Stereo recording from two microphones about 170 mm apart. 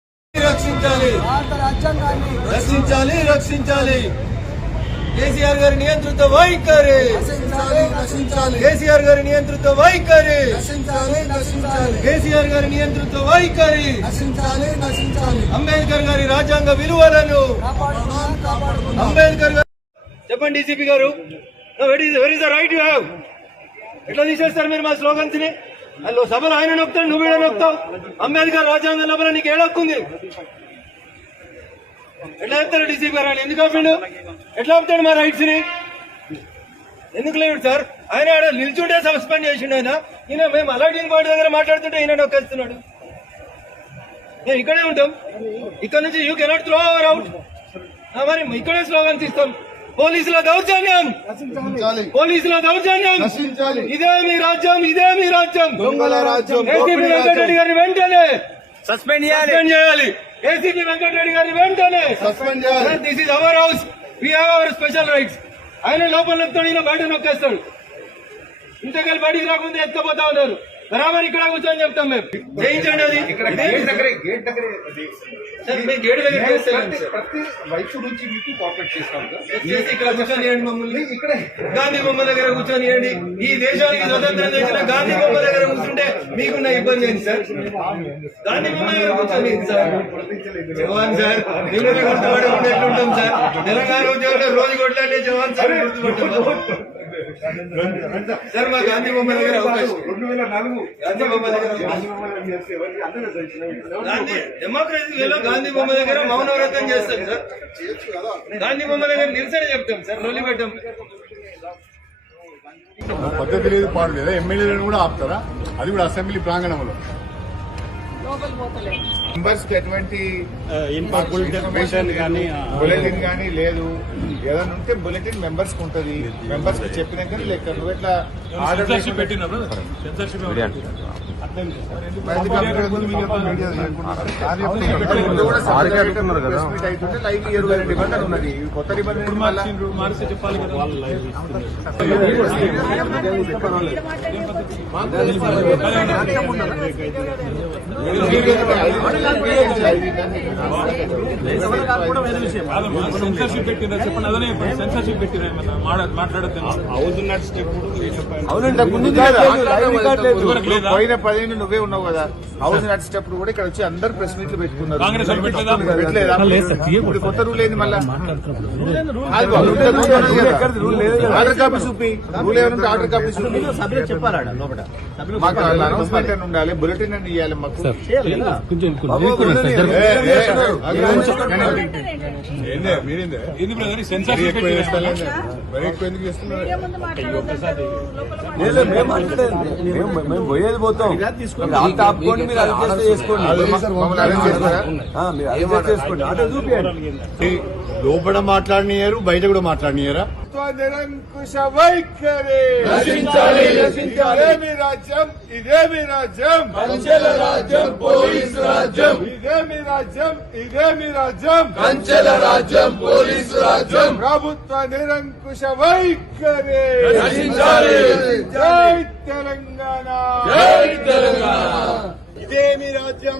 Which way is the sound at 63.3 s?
20° left (ahead or behind).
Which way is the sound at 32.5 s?
Centre (ahead or behind).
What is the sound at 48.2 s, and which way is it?
A man's voice, centre (ahead or behind).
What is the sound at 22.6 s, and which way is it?
A man's voice, centre (ahead or behind).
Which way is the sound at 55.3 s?
15° left (ahead or behind).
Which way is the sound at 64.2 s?
5° left (ahead or behind).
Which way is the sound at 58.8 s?
10° right (ahead or behind).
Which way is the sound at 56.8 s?
5° left (ahead or behind).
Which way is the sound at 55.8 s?
5° right (ahead or behind).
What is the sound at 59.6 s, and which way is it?
A man's voice, centre (ahead or behind).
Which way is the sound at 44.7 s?
5° left (ahead or behind).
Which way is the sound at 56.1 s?
20° right (ahead or behind).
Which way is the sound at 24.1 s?
10° left (ahead or behind).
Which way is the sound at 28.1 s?
Centre (ahead or behind).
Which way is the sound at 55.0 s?
5° left (ahead or behind).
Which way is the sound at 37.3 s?
Centre (ahead or behind).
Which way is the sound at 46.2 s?
Centre (ahead or behind).